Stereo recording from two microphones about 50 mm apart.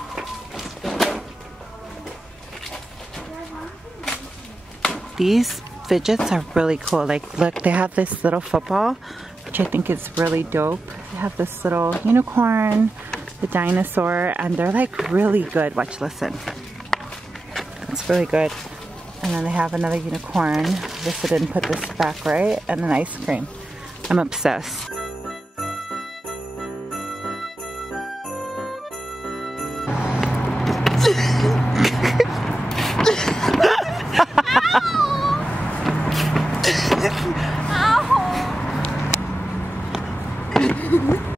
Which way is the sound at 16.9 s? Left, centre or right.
Centre.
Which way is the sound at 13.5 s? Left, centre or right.
Right.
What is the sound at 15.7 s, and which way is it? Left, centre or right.
Speech, centre.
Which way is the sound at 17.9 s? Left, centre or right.
Centre.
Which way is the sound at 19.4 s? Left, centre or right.
Right.